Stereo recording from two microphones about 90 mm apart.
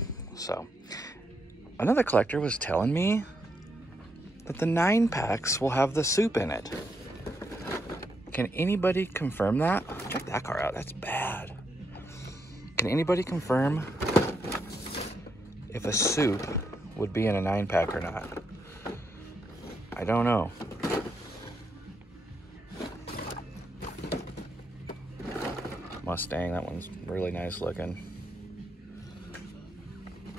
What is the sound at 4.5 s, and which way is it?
Speech, 25° left (ahead or behind).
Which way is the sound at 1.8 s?
25° left (ahead or behind).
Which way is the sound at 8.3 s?
20° left (ahead or behind).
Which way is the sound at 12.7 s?
30° left (ahead or behind).